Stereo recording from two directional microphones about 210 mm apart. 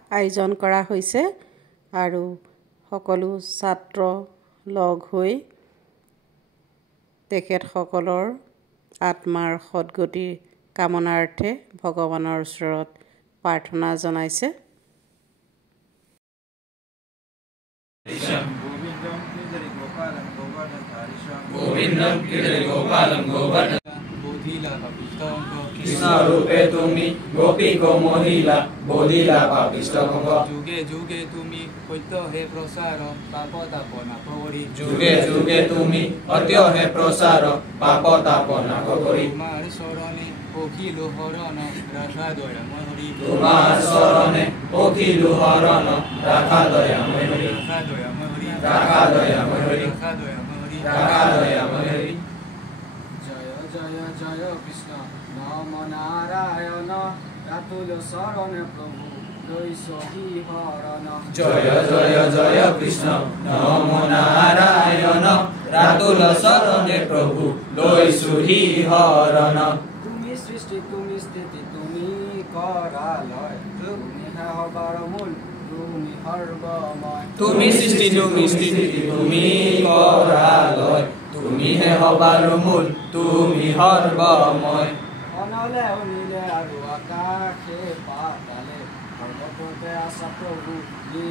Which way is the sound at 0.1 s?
25° right (ahead or behind).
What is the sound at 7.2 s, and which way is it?
Speech, 30° right (ahead or behind).